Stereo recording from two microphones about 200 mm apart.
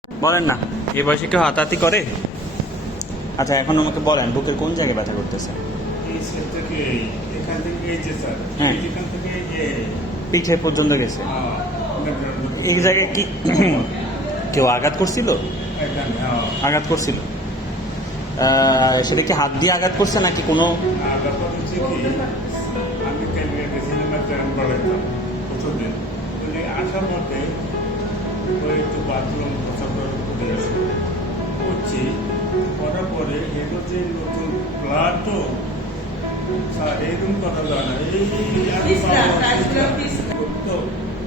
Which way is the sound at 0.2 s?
15° left (ahead or behind).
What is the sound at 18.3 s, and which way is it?
A man's voice, 20° left (ahead or behind).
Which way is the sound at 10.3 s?
15° left (ahead or behind).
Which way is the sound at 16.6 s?
15° left (ahead or behind).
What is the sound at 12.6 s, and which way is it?
A man's voice, 15° left (ahead or behind).